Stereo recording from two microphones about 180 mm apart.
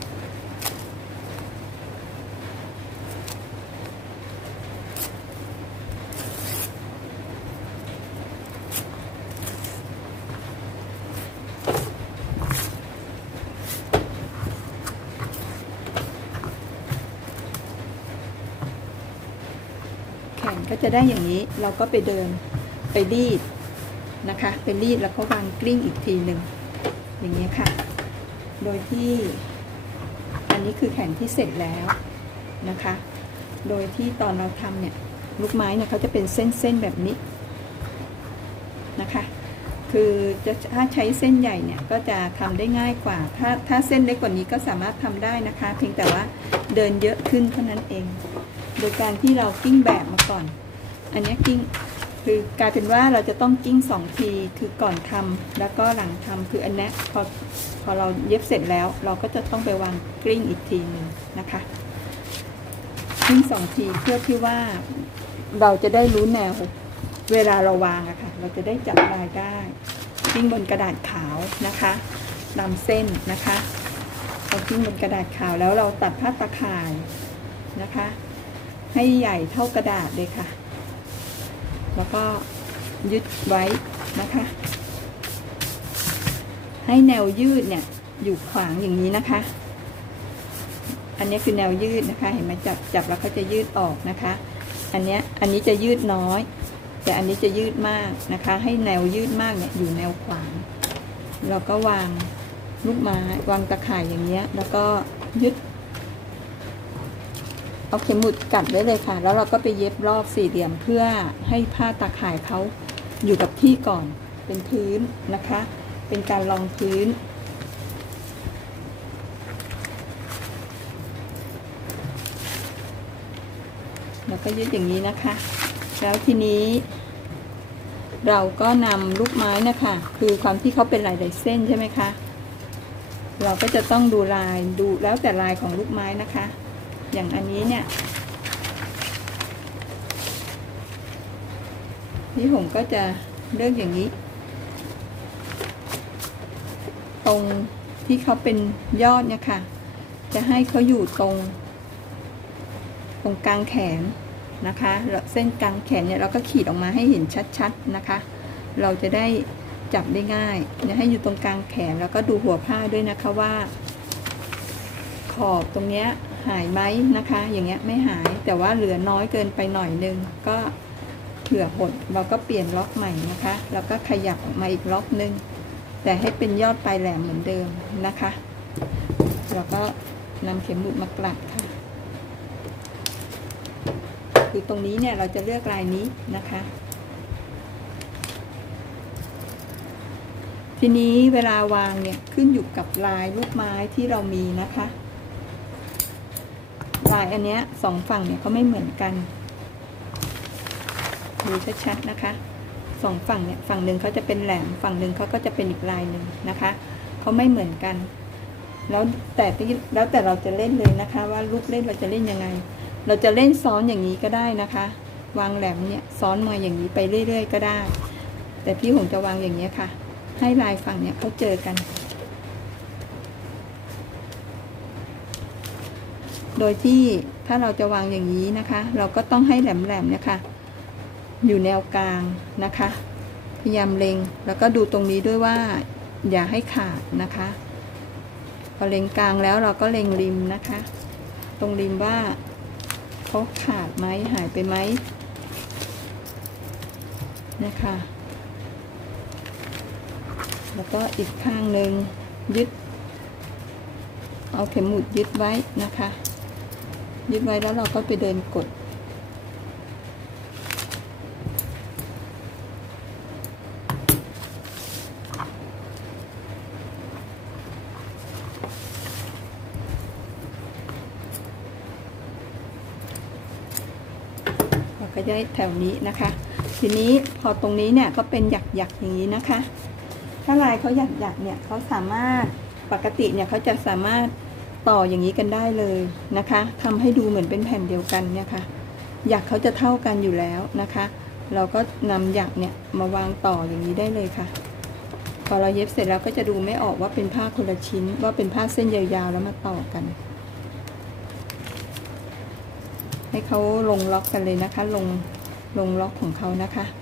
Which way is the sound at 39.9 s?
40° left (ahead or behind).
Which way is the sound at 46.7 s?
60° left (ahead or behind).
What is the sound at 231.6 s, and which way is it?
Speech, 40° left (ahead or behind).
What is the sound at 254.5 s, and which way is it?
Speech, 35° left (ahead or behind).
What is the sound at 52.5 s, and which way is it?
A woman's voice, 40° left (ahead or behind).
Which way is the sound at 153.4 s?
45° left (ahead or behind).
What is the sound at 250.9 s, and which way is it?
Speech, 40° left (ahead or behind).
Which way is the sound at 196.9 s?
35° left (ahead or behind).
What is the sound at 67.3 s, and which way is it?
A woman's voice, 40° left (ahead or behind).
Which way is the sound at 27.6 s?
45° left (ahead or behind).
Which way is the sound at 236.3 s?
50° left (ahead or behind).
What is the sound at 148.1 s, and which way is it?
A woman's voice, 45° left (ahead or behind).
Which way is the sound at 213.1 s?
40° left (ahead or behind).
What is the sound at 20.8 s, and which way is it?
Speech, 40° left (ahead or behind).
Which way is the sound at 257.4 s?
35° left (ahead or behind).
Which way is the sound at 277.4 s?
40° left (ahead or behind).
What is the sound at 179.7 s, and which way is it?
A woman's voice, 35° left (ahead or behind).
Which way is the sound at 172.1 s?
40° left (ahead or behind).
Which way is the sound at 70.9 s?
40° left (ahead or behind).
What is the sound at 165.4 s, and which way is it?
A woman's voice, 40° left (ahead or behind).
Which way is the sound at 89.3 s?
40° left (ahead or behind).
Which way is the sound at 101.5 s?
40° left (ahead or behind).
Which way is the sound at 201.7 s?
45° left (ahead or behind).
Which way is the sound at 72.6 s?
50° left (ahead or behind).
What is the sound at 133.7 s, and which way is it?
Speech, 40° left (ahead or behind).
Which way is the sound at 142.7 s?
40° left (ahead or behind).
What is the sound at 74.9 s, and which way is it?
Speech, 45° left (ahead or behind).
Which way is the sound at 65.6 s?
20° left (ahead or behind).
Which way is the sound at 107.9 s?
20° left (ahead or behind).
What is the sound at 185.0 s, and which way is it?
A woman's voice, 40° left (ahead or behind).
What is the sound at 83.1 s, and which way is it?
Speech, 45° left (ahead or behind).